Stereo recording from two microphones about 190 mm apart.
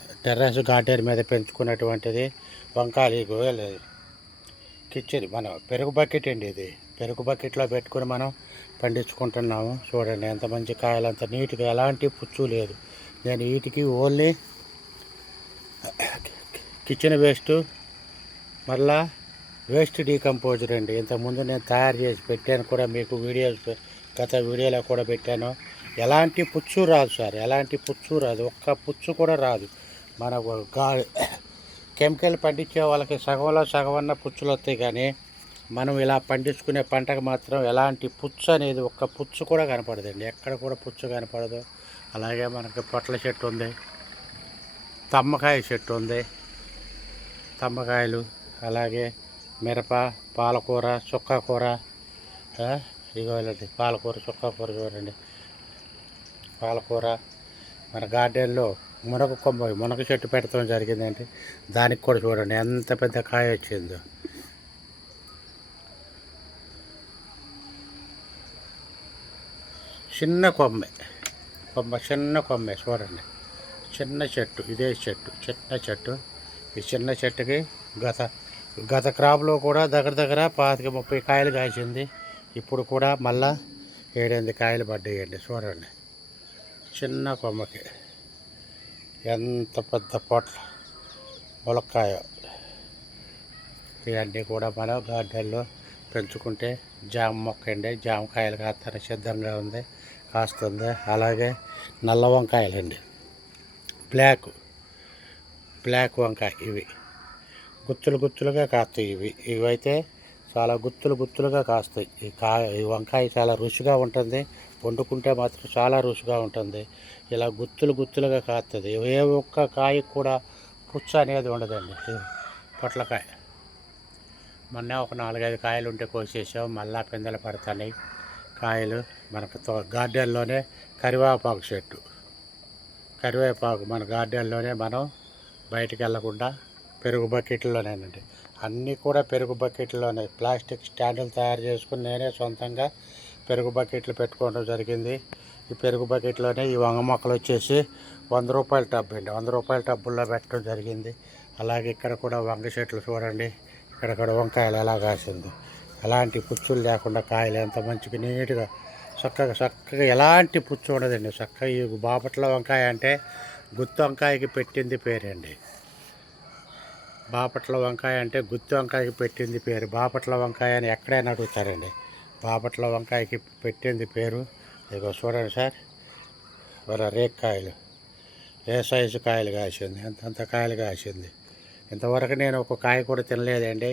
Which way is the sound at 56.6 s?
Centre (ahead or behind).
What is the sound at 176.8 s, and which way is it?
Speech, 10° left (ahead or behind).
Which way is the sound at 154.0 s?
15° left (ahead or behind).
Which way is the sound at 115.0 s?
10° left (ahead or behind).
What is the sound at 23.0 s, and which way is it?
Speech, centre (ahead or behind).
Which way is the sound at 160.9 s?
10° left (ahead or behind).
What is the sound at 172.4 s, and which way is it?
Speech, 15° left (ahead or behind).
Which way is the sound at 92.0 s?
Centre (ahead or behind).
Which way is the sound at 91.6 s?
Centre (ahead or behind).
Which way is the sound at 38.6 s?
5° right (ahead or behind).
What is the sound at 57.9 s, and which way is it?
Speech, 5° left (ahead or behind).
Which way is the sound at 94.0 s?
15° left (ahead or behind).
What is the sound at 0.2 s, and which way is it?
Speech, 25° left (ahead or behind).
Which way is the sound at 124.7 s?
Centre (ahead or behind).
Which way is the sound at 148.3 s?
Centre (ahead or behind).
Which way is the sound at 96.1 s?
Centre (ahead or behind).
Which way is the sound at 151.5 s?
10° left (ahead or behind).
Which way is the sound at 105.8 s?
Centre (ahead or behind).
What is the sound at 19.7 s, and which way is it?
Speech, 10° left (ahead or behind).